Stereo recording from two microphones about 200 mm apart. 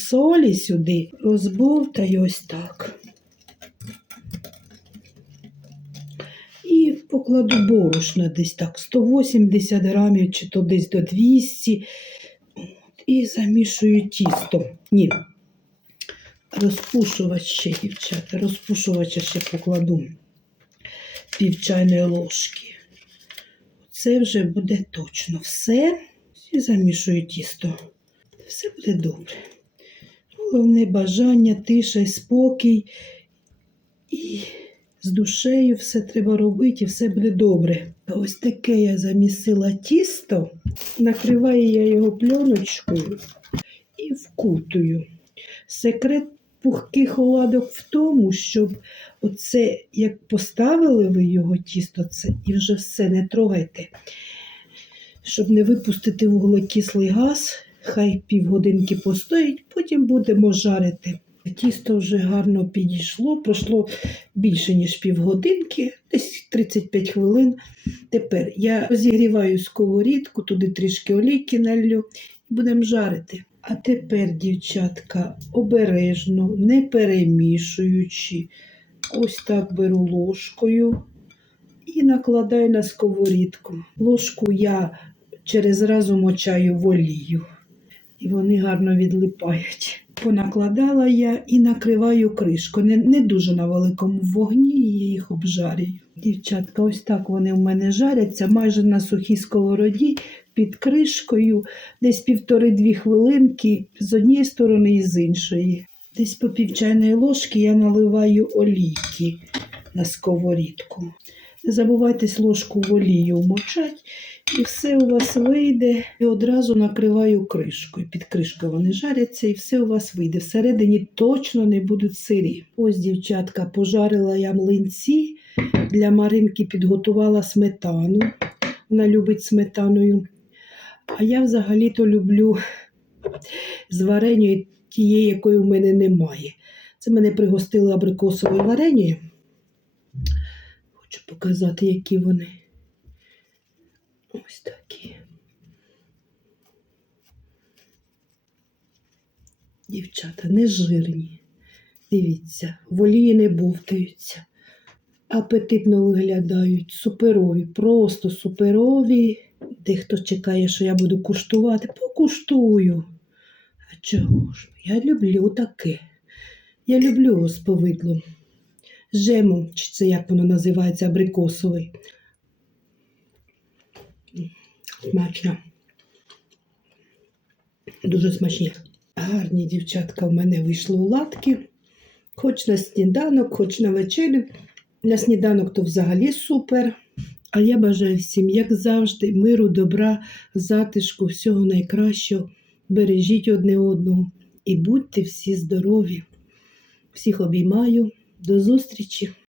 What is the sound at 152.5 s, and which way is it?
Speech, 15° right (ahead or behind).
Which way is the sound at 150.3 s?
15° right (ahead or behind).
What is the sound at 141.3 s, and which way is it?
Speech, 15° right (ahead or behind).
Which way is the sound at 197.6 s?
15° right (ahead or behind).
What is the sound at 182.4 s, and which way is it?
Speech, 20° right (ahead or behind).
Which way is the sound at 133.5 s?
15° right (ahead or behind).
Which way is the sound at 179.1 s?
20° right (ahead or behind).